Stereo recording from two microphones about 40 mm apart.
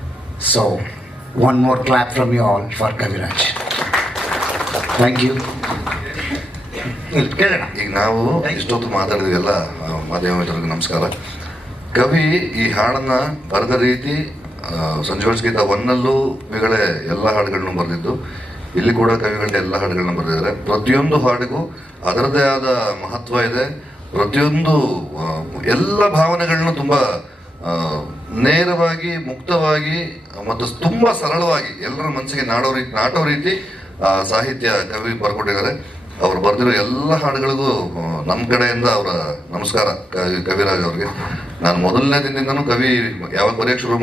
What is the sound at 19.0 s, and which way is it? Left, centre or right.
A man's voice, right.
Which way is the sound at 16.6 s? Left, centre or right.
Right.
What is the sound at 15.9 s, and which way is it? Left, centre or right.
A man's voice, centre.